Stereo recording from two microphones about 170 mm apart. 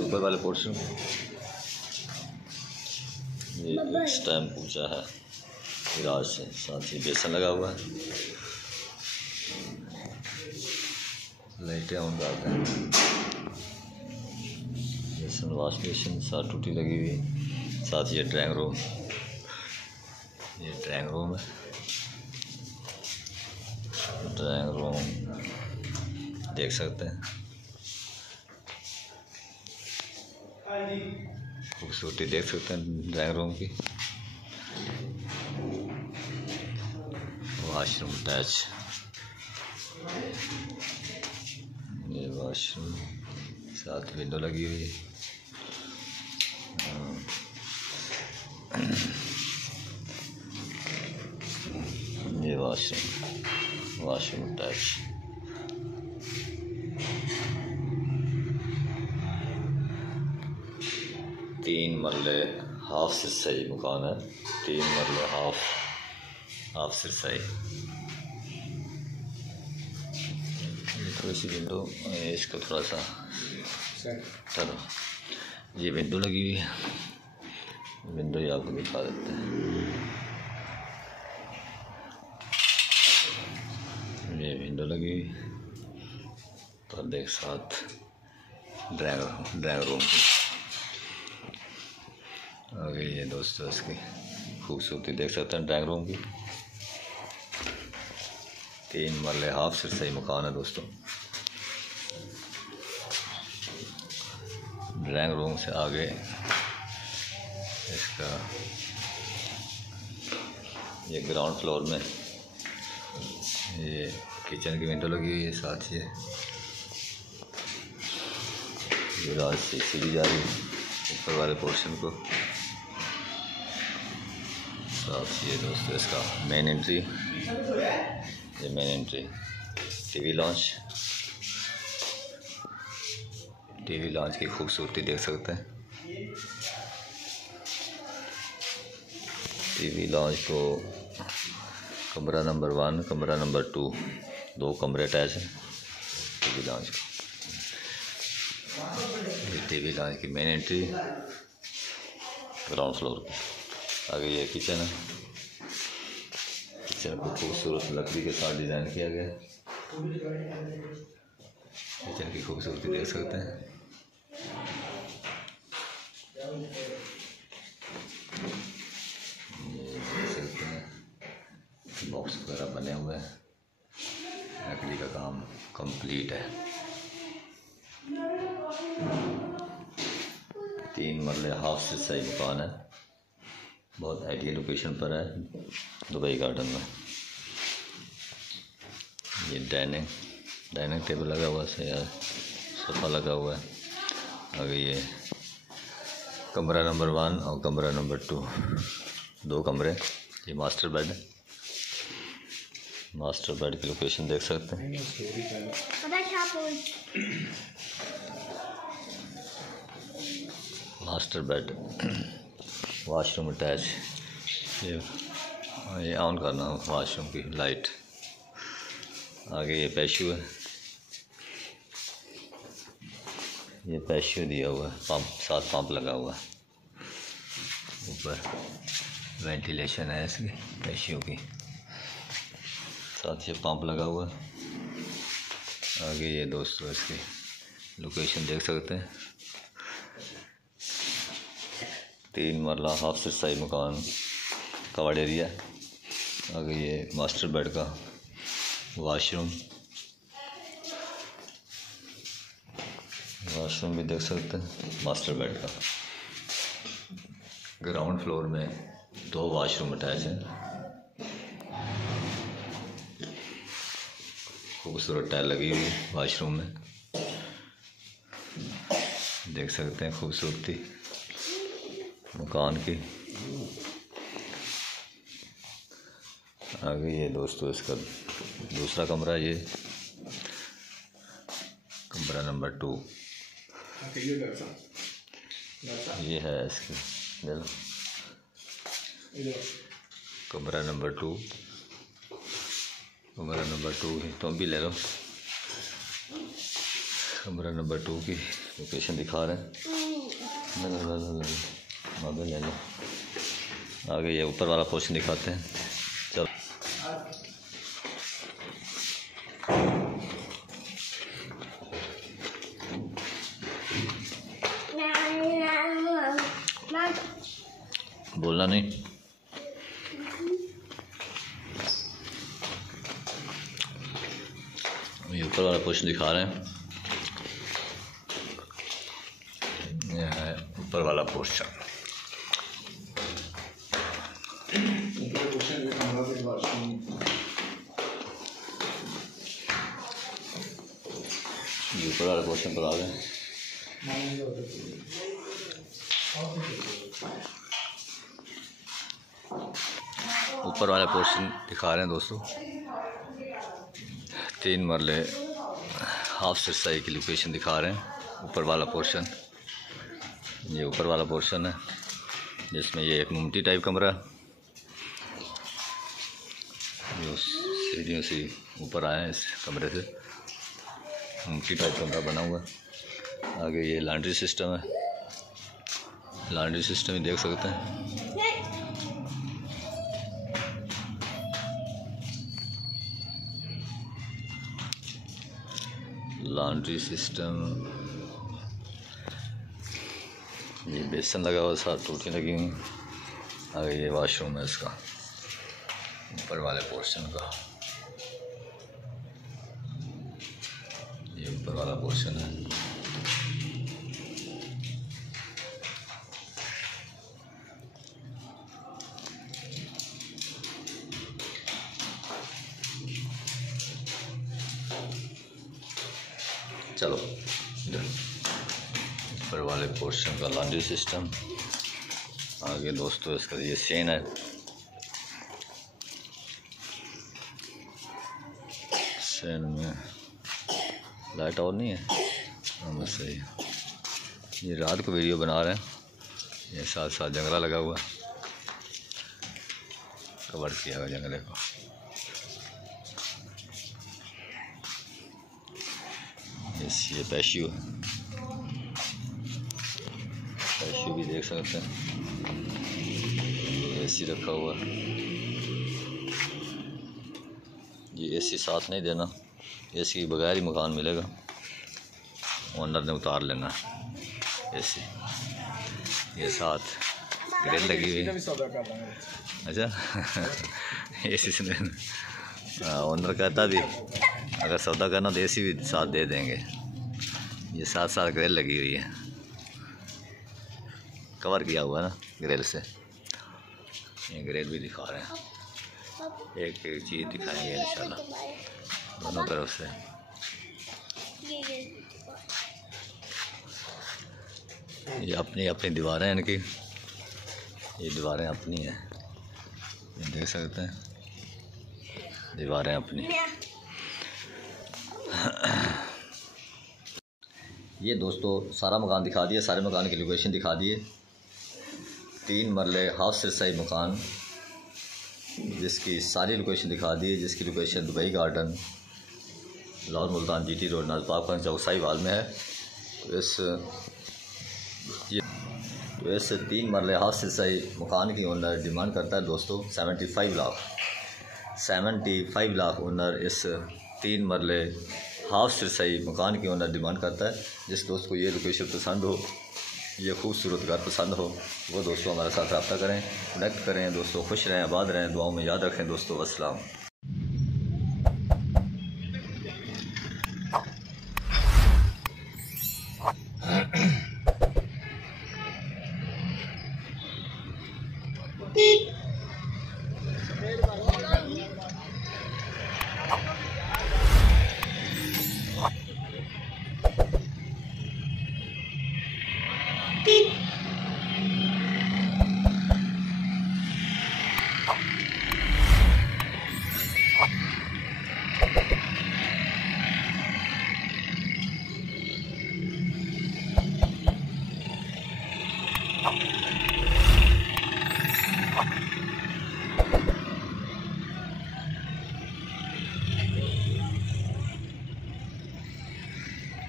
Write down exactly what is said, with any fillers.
ऊपर वाले पोर्शन ये इस टाइम पूछा है राज से, साथ ही बेसन लगा हुआ है। लाइटें ऑन डालते हैं, बेसन वॉश बेसिन साथ टूटी लगी हुई, साथ ही ये ड्राइंग रूम, ये ड्राइंग रूम है। ड्राइंग रूम देख सकते हैं, खूबसूरती देख सकते हैं ड्राइंग रूम की। वॉशरूम अटैच, ये वॉशरूम साथ विंडो लगी हुई है। ये वॉशरूम वॉशरूम अटैच, तीन मरले हाफ से सही मकान है, तीन मरले हाफ हाफ से सही। थोड़ी सी विंडो, इसको थोड़ा सा चलो, ये विंडो लगी हुई है, विंडो ही आपको दिखा देते हैं। ये विंडो लगी हुई, पर्दे के साथ ड्राइंग ड्राइंग रूम की आ गई है दोस्तों। इसकी खूबसूरती देख सकते हैं ड्राइंग रूम की। तीन मरले हाफ से सही मकान है दोस्तों। ड्राइंग रूम से आगे इसका ये ग्राउंड फ्लोर में ये किचन की विंडो लगी हुई है, साथ ही राज से सीढ़ी जा रही है ऊपर वाले पोर्शन को। साथ ये दोस्तों इसका मेन एंट्री, ये main entry TV launch, TV launch की खूबसूरती देख सकते हैं। टीवी लॉन्च को कमरा नंबर वन, कमरा नंबर टू, दो कमरे अटैच हैं टीवी लॉन्च को। ये टीवी लॉन्च की मेन एंट्री ग्राउंड फ्लोर की। आगे ये किचन है, किचन को खूबसूरत लकड़ी के साथ डिज़ाइन किया गया है। किचन की खूबसूरती देख सकते हैं। ये देख सकते हैं बॉक्स वगैरह बने हुए हैं। लकड़ी का काम कंप्लीट है। तीन मरले हाफ से सही मकान है, बहुत आइडियल लोकेशन पर है दुबई गार्डन में। ये डाइनिंग डाइनिंग टेबल लगा हुआ है, सोफ़ा लगा हुआ है। आगे ये कमरा नंबर वन और कमरा नंबर टू, दो कमरे। ये मास्टर बेड है, मास्टर बेड की लोकेशन देख सकते हैं। Master bed, washroom attach. ये ये ऑन करना है वॉशरूम की लाइट। आगे ये पैशू है, ये पैशू दिया हुआ है, पंप साथ पंप लगा हुआ है। ऊपर वेंटिलेशन है इसकी पैशू की, साथ ये पंप लगा हुआ है। आगे ये दोस्तों इसकी लोकेशन देख सकते हैं। तीन मरला हाफ से साइज मकान, कवर्ड एरिया। आगे ये मास्टर बेड का वॉशरूम, वॉशरूम भी देख सकते हैं मास्टर बेड का। ग्राउंड फ्लोर में दो वॉशरूम अटैच हैं। खूबसूरत टाइल लगी हुई वॉशरूम में, देख सकते हैं खूबसूरती मकान की। आगे ये दोस्तों इसका दूसरा कमरा, ये कमरा नंबर टू। ये है इसकी कमरा नंबर टू, कमरा नंबर टू ही तुम भी ले लो। कमरा नंबर टू की लोकेशन दिखा रहे हैं, मोबाइल ले लो। आगे ये ऊपर वाला पोर्शन दिखाते हैं। चल बोलना नहीं। ये ऊपर वाला पोर्शन दिखा रहे हैं, ये है ऊपर वाला पोर्शन। ये ऊपर वाला पोर्शन पर आ गए। ऊपर वाला पोर्शन दिखा रहे हैं दोस्तों, तीन मरले हाफ सिरसाई की लोकेशन दिखा रहे हैं। ऊपर वाला पोर्शन, ये ऊपर वाला पोर्शन है जिसमें ये एक मुमटी टाइप कमरा जो सीढ़ियों से ऊपर आए हैं इस कमरे से, मुमटी टाइप कमरा बना हुआ। आगे ये लॉन्ड्री सिस्टम है, लॉन्ड्री सिस्टम ही देख सकते हैं। लॉन्ड्री सिस्टम, ये बेसन लगा हुआ, साथ टूटियाँ लगी हुई। आगे ये वॉशरूम है इसका, ऊपर वाले पोर्शन का। ये ऊपर वाला पोर्शन है। चलो ऊपर वाले पोर्शन का लॉन्ड्री सिस्टम। आगे दोस्तों इसका ये सीन है, सीन में लाइट ऑन नहीं है, हाँ बस सही है। ये रात को वीडियो बना रहे हैं, ये साथ साथ जंगला लगा हुआ, कवर किया हुआ जंगले को। ये पैशियो, पैशियो भी देख सकते हैं, एसी रखा हुआ। ये एसी साथ नहीं देना, एसी के बगैर ही मकान मिलेगा, ओनर ने उतार लेना एसी। ये साथ ग्रिल लगी हुई, अच्छा एसी से देना, ओनर कहता भी अगर सौदा करना तो एसी भी साथ दे देंगे। ये साथ साथ ग्रिल लगी हुई है, कवर किया हुआ है ना ग्रिल से। ये ग्रिल भी दिखा रहे हैं, एक एक चीज़ दिखाएंगे इंशाल्लाह दोनों तरफ से। ये अपनी अपनी दीवारें हैं इनकी, ये दीवारें अपनी हैं, ये देख सकते हैं, दीवारें अपनी। ये दोस्तों सारा मकान दिखा दिए, सारे मकान की लोकेशन दिखा दिए। तीन मरले हाफ सिरसाई मकान जिसकी सारी लोकेशन दिखा दी, जिसकी location Dubai garden, Lahore Multan GT road, नाजबाग चौक साहिवाल में है। तो इस ये तो इस तीन मरले हाफ सिरसाई मकान की ओनर डिमांड करता है दोस्तों seventy five lakh seventy five lakh owner इस तीन मरले हाफ सिरसाई मकान की ओनर डिमांड करता है। जिस दोस्त को ये लोकेशन पसंद हो, ये खूबसूरत घर पसंद हो, वो दोस्तों हमारे साथ रब्ता करें, कनेक्ट करें। दोस्तों खुश रहें, आबाद रहें, दुआओं में याद रखें दोस्तों। अस्सलाम।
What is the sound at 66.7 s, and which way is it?
Speech, 10° right (ahead or behind).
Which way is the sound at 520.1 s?
10° right (ahead or behind).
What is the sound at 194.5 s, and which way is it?
Speech, 5° right (ahead or behind).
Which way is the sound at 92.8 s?
10° right (ahead or behind).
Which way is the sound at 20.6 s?
10° right (ahead or behind).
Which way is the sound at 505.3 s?
10° left (ahead or behind).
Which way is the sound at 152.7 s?
5° right (ahead or behind).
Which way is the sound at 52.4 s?
10° right (ahead or behind).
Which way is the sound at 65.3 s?
10° right (ahead or behind).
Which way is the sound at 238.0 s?
5° right (ahead or behind).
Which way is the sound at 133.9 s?
10° right (ahead or behind).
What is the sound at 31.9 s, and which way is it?
Speech, 5° left (ahead or behind).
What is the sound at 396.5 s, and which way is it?
Speech, 25° right (ahead or behind).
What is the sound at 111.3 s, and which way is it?
Speech, centre (ahead or behind).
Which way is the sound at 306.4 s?
15° left (ahead or behind).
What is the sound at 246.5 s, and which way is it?
Speech, centre (ahead or behind).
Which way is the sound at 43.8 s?
5° right (ahead or behind).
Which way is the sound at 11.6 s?
Centre (ahead or behind).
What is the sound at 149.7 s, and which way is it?
A man's voice, 15° right (ahead or behind).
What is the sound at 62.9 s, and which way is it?
Speech, 20° right (ahead or behind).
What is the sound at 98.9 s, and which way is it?
Speech, 10° right (ahead or behind).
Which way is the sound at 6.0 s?
5° left (ahead or behind).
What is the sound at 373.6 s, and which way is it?
A man's voice, 5° right (ahead or behind).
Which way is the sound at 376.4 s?
Centre (ahead or behind).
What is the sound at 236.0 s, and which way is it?
Speech, 5° right (ahead or behind).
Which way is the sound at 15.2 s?
5° right (ahead or behind).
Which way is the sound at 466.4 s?
Centre (ahead or behind).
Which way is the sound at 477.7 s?
20° right (ahead or behind).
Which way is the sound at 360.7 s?
10° right (ahead or behind).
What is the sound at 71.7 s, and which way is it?
Speech, 5° right (ahead or behind).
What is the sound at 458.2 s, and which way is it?
Speech, centre (ahead or behind).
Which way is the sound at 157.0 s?
10° left (ahead or behind).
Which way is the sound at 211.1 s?
5° right (ahead or behind).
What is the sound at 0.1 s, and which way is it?
Speech, 10° right (ahead or behind).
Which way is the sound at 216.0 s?
5° right (ahead or behind).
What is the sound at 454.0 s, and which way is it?
Speech, 5° right (ahead or behind).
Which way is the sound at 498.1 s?
15° left (ahead or behind).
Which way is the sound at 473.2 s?
20° right (ahead or behind).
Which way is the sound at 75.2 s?
10° right (ahead or behind).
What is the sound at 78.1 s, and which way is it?
Speech, 10° right (ahead or behind).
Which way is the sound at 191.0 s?
10° right (ahead or behind).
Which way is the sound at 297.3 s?
Centre (ahead or behind).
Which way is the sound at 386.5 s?
Centre (ahead or behind).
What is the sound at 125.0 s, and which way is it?
Speech, centre (ahead or behind).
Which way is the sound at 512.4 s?
20° right (ahead or behind).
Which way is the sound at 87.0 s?
5° right (ahead or behind).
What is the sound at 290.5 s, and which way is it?
Speech, centre (ahead or behind).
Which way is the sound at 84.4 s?
5° right (ahead or behind).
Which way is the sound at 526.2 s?
15° right (ahead or behind).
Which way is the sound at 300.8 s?
15° right (ahead or behind).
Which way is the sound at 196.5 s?
15° right (ahead or behind).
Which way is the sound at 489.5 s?
5° right (ahead or behind).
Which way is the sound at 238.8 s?
10° right (ahead or behind).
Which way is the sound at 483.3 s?
20° right (ahead or behind).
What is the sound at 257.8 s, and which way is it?
Speech, centre (ahead or behind).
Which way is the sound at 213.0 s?
15° right (ahead or behind).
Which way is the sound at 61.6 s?
30° right (ahead or behind).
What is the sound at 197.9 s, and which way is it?
Speech, 5° right (ahead or behind).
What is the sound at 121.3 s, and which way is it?
Speech, 10° right (ahead or behind).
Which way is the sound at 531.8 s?
20° right (ahead or behind).